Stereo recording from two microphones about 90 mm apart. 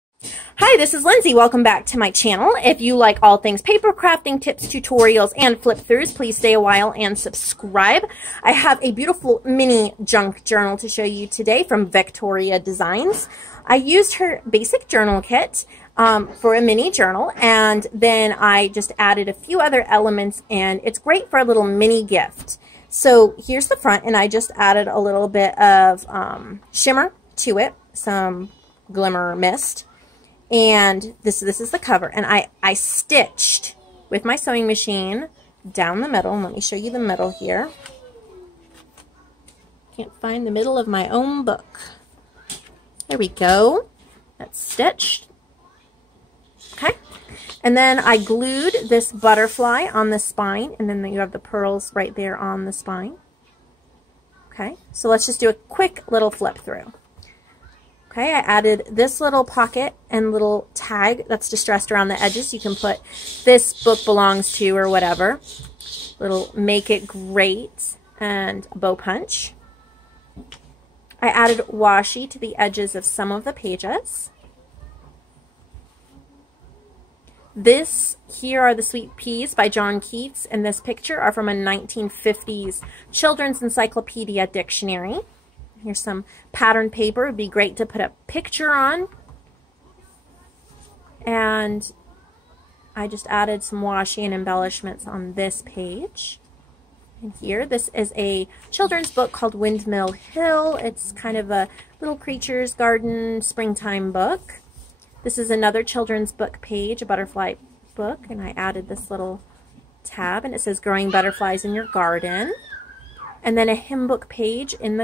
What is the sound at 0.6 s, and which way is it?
A woman's voice, 20° left (ahead or behind).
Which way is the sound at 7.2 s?
5° left (ahead or behind).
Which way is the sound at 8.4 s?
30° left (ahead or behind).